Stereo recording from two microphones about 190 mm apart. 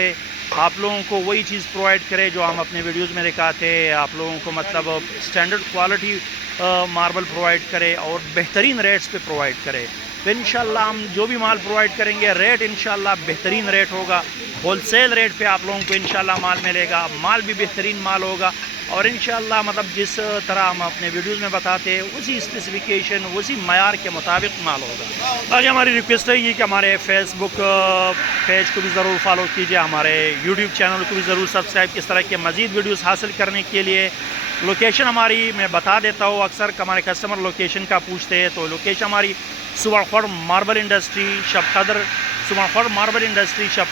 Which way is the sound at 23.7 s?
15° left (ahead or behind).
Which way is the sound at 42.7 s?
Centre (ahead or behind).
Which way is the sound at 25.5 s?
Centre (ahead or behind).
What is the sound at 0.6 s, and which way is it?
Speech, 15° left (ahead or behind).